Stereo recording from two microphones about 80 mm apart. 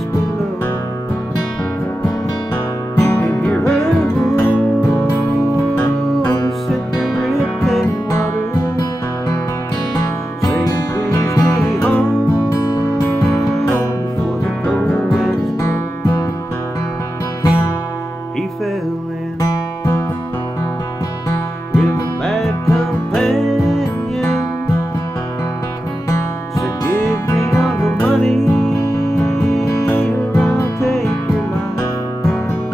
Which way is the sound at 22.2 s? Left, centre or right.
Centre.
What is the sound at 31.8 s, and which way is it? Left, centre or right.
Music, left.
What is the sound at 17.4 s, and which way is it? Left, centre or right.
Music, left.